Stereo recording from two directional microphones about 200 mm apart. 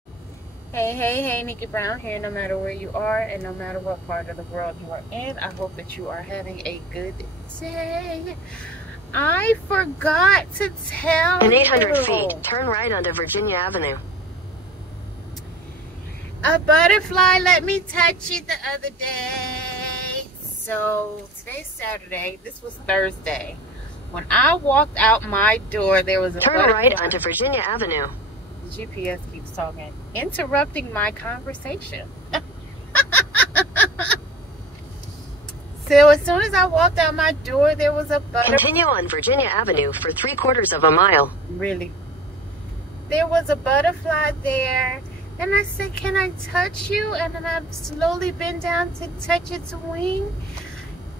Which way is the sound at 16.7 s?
5° left (ahead or behind).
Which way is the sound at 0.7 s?
10° left (ahead or behind).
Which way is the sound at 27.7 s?
20° left (ahead or behind).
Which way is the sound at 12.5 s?
30° left (ahead or behind).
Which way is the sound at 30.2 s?
10° left (ahead or behind).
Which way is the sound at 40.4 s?
15° left (ahead or behind).